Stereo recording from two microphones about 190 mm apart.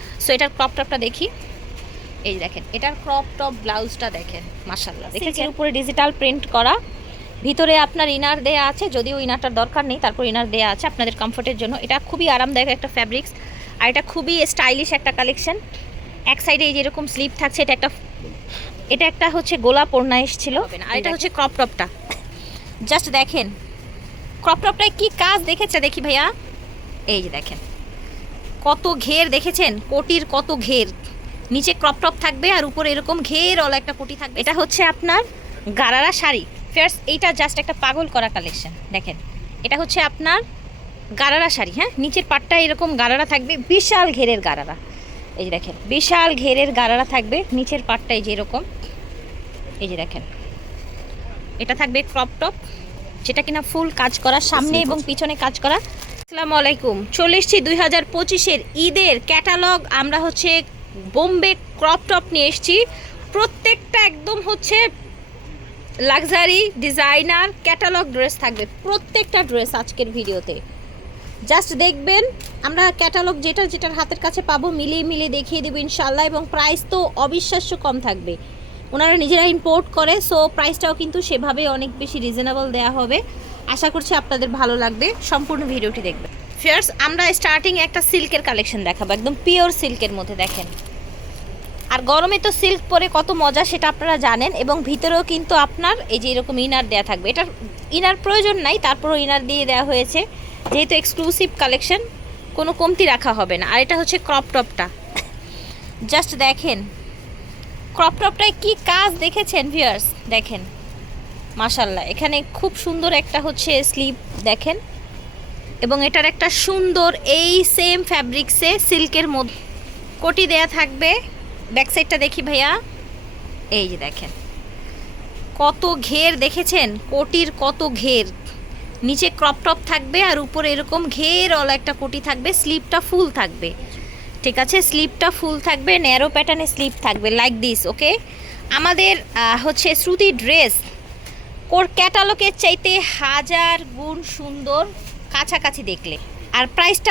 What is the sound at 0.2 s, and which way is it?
A woman's voice, centre (ahead or behind).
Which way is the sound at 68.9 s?
30° right (ahead or behind).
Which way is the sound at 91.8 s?
Centre (ahead or behind).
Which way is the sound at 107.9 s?
5° right (ahead or behind).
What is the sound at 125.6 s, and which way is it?
A woman's voice, 5° left (ahead or behind).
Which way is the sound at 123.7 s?
10° left (ahead or behind).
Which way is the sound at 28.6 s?
5° left (ahead or behind).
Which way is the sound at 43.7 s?
15° left (ahead or behind).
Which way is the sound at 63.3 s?
10° right (ahead or behind).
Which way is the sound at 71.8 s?
20° right (ahead or behind).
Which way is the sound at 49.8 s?
5° left (ahead or behind).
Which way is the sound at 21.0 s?
5° right (ahead or behind).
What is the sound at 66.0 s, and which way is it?
A woman's voice, 5° right (ahead or behind).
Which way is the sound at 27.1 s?
10° left (ahead or behind).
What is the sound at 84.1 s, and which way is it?
A woman's voice, 25° right (ahead or behind).